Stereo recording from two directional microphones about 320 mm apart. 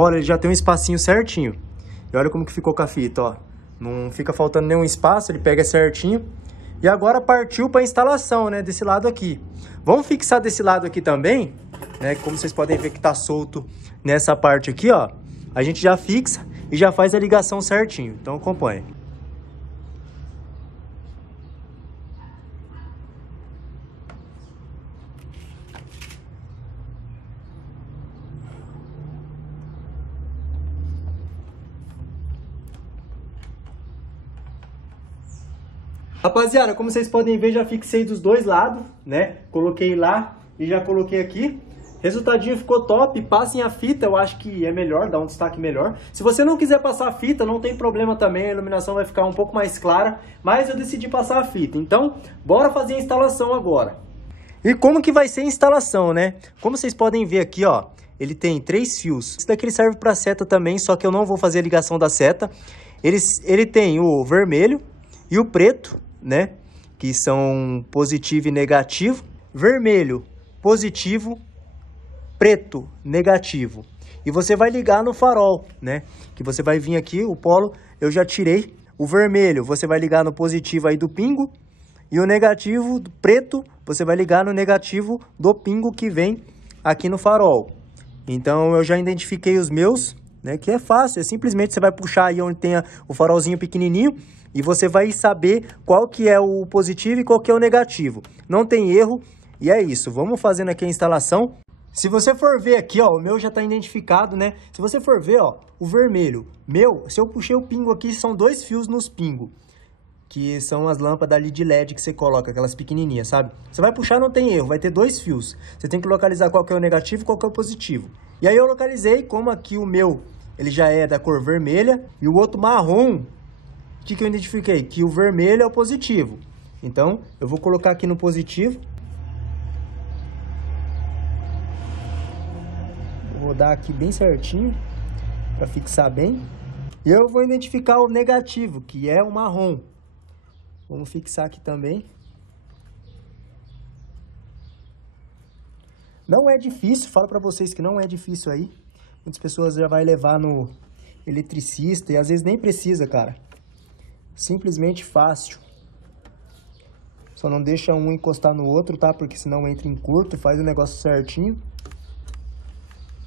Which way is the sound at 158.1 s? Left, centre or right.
Right.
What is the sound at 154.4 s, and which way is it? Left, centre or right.
Speech, right.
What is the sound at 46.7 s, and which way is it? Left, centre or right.
A man's voice, centre.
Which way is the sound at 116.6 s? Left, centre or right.
Centre.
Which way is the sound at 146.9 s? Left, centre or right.
Right.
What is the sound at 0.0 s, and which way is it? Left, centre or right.
Speech, centre.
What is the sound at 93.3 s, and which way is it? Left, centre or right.
Speech, centre.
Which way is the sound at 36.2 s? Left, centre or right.
Centre.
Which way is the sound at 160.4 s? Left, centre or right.
Right.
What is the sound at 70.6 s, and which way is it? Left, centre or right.
A man's voice, centre.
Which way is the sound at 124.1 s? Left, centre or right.
Centre.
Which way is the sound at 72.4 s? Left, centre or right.
Centre.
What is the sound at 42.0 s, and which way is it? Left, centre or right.
Speech, centre.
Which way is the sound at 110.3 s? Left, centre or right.
Centre.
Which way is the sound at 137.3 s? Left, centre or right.
Right.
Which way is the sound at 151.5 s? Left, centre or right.
Right.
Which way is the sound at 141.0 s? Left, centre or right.
Right.